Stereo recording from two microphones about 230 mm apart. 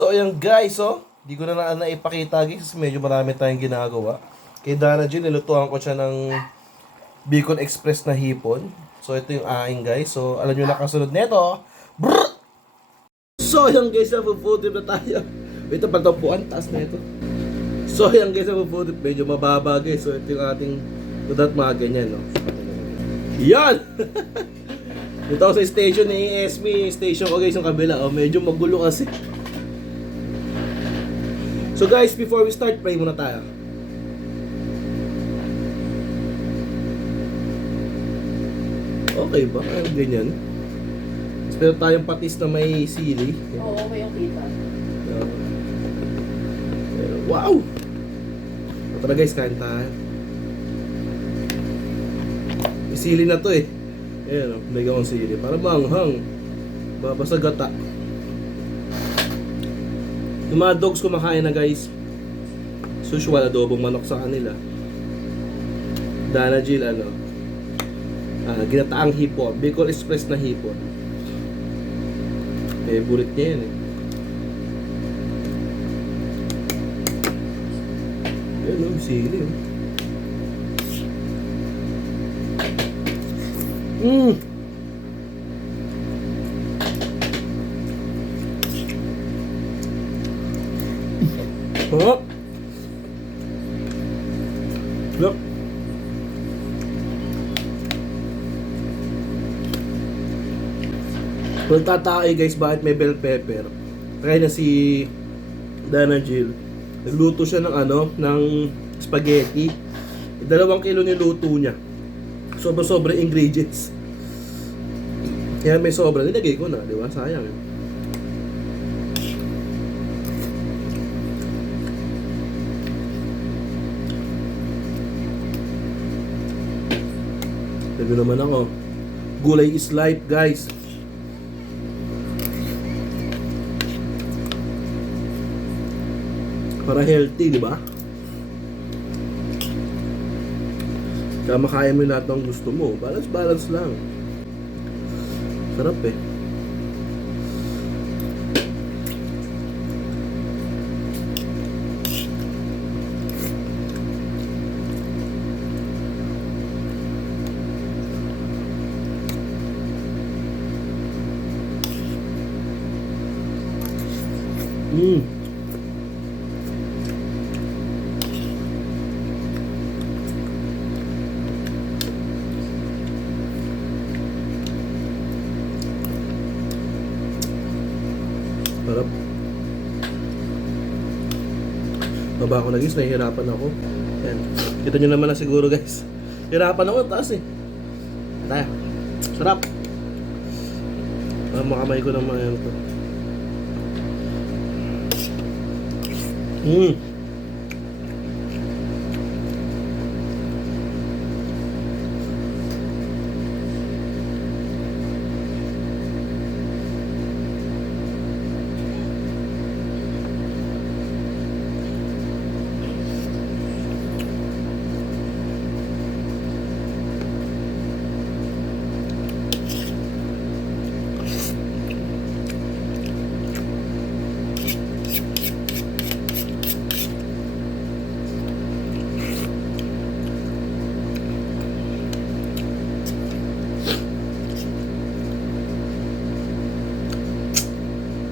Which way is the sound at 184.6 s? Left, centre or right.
Centre.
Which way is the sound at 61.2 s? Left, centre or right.
Right.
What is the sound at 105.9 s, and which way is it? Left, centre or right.
Speech, centre.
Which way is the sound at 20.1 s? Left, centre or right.
Right.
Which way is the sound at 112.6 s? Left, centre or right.
Centre.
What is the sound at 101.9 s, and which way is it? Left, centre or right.
Speech, centre.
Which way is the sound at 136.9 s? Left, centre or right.
Centre.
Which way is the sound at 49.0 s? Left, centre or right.
Centre.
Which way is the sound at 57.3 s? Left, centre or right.
Centre.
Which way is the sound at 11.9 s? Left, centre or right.
Centre.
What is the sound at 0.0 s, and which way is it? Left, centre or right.
A man's voice, centre.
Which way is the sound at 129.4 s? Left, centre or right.
Centre.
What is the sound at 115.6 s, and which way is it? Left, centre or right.
Speech, centre.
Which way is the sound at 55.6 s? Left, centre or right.
Centre.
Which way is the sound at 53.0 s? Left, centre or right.
Centre.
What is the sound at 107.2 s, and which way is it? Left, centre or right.
Speech, centre.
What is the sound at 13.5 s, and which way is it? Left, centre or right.
Speech, centre.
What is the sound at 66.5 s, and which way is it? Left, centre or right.
A man's voice, centre.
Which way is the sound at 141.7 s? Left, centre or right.
Centre.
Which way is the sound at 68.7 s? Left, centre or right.
Centre.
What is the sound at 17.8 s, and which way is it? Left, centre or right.
Speech, centre.